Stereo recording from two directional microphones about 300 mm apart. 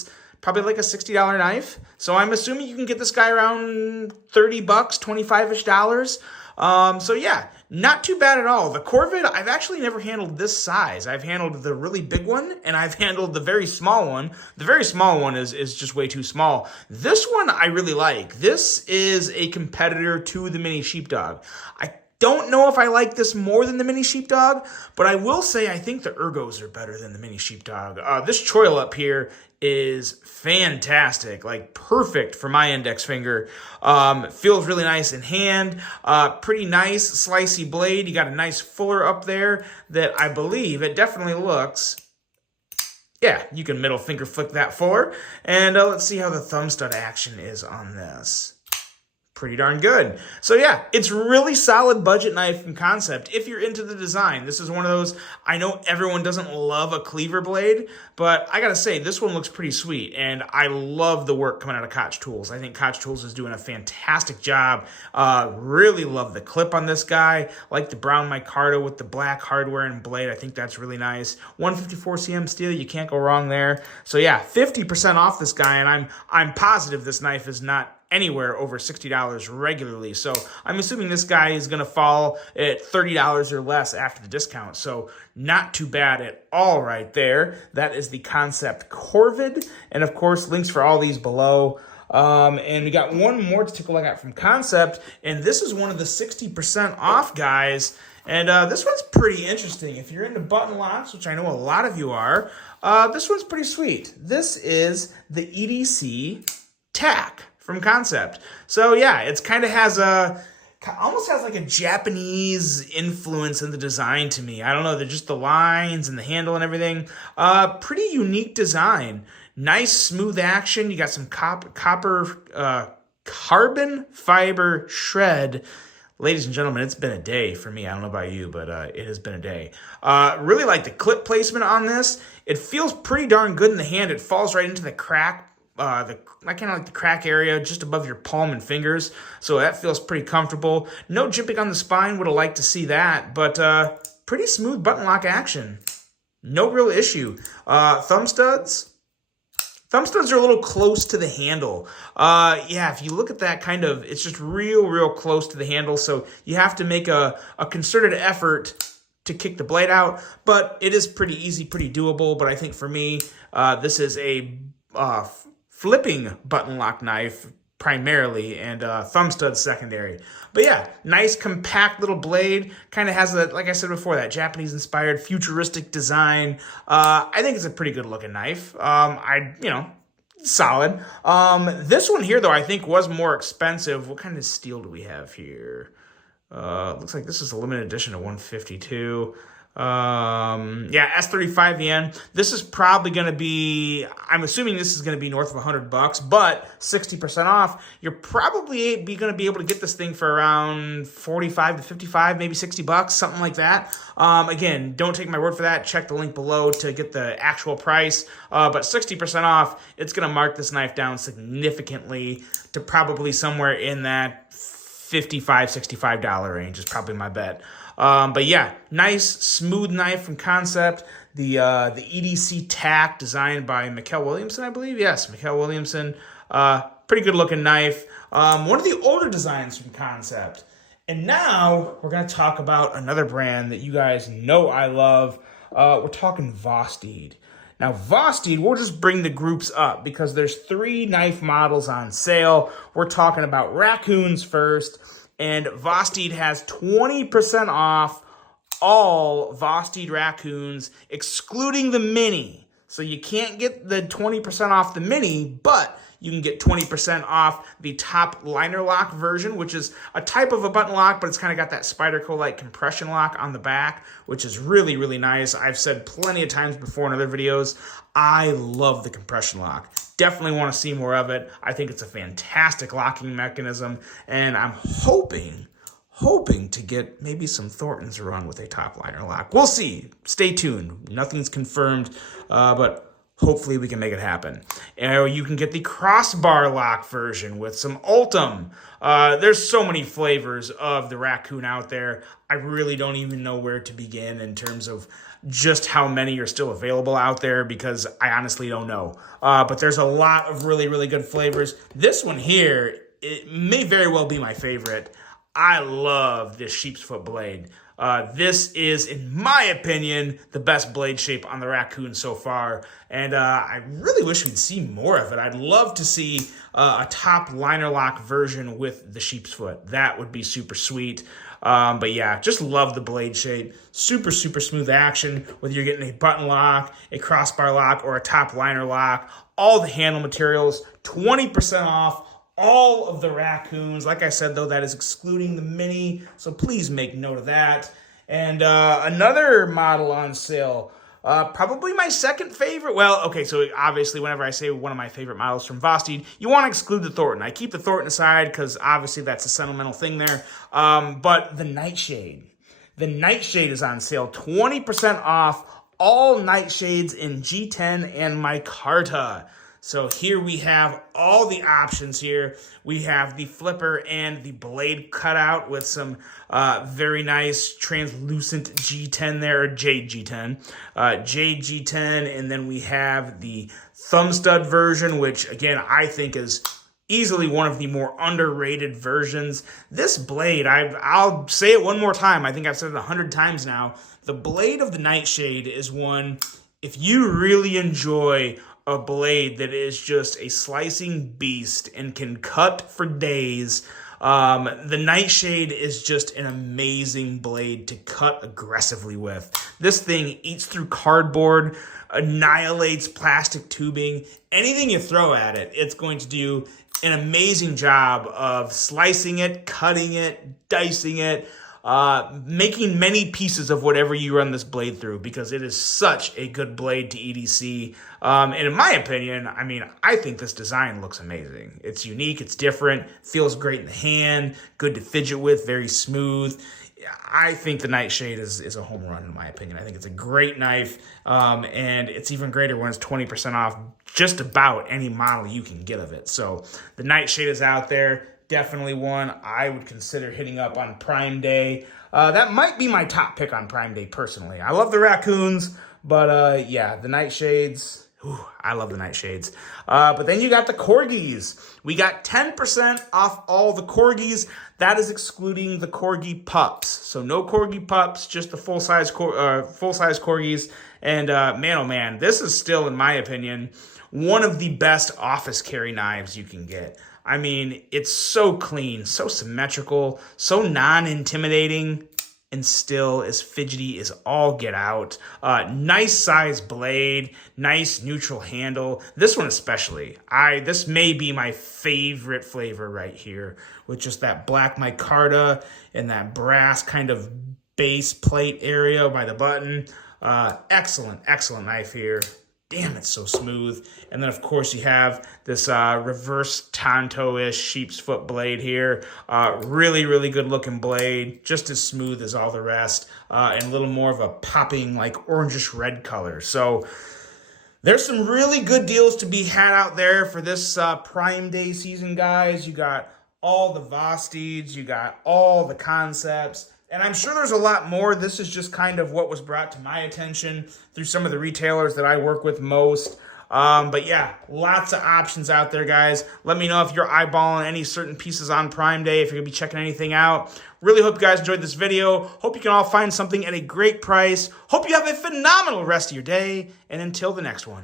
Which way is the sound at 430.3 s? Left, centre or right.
Centre.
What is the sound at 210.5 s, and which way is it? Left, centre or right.
Speech, centre.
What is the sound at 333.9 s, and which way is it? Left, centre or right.
Speech, right.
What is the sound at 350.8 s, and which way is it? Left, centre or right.
Speech, centre.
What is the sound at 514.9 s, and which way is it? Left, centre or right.
A man's voice, centre.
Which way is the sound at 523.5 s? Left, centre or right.
Centre.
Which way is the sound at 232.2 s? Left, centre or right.
Centre.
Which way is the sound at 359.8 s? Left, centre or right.
Centre.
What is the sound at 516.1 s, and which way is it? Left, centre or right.
Speech, centre.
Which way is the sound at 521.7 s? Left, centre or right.
Centre.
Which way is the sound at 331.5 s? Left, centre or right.
Centre.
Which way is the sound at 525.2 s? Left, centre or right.
Centre.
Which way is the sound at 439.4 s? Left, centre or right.
Centre.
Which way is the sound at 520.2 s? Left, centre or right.
Right.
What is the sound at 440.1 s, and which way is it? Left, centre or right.
Speech, centre.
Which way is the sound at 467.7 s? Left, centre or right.
Centre.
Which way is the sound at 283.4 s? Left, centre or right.
Centre.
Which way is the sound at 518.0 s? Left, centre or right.
Centre.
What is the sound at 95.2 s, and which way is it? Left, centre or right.
Speech, centre.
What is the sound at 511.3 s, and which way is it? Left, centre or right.
Speech, centre.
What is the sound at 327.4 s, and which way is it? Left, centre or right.
Speech, centre.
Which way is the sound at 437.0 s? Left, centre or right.
Centre.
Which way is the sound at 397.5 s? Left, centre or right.
Centre.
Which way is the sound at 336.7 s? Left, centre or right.
Centre.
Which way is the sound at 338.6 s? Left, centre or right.
Centre.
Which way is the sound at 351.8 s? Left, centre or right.
Centre.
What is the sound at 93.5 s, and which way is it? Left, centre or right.
Speech, left.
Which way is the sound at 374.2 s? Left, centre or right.
Centre.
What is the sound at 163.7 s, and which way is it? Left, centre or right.
Speech, centre.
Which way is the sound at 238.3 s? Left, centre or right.
Centre.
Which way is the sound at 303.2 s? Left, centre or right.
Centre.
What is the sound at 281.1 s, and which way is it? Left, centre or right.
Speech, centre.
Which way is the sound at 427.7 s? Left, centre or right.
Centre.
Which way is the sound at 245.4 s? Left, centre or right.
Centre.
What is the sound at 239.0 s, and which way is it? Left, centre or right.
Speech, centre.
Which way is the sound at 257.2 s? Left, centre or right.
Centre.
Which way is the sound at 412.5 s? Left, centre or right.
Centre.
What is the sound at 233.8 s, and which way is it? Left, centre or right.
Speech, centre.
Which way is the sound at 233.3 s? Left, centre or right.
Centre.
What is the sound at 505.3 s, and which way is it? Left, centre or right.
Speech, centre.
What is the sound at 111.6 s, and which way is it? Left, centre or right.
Speech, centre.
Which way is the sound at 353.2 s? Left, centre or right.
Centre.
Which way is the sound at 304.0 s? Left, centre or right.
Centre.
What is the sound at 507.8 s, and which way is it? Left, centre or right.
Speech, right.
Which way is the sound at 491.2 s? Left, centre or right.
Centre.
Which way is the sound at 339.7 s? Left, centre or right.
Centre.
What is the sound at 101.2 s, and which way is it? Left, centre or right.
Speech, centre.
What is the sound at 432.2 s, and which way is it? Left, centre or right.
Speech, centre.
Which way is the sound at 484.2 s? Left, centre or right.
Right.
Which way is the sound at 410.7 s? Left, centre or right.
Centre.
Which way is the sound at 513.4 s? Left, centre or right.
Centre.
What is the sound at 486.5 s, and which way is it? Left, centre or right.
Speech, right.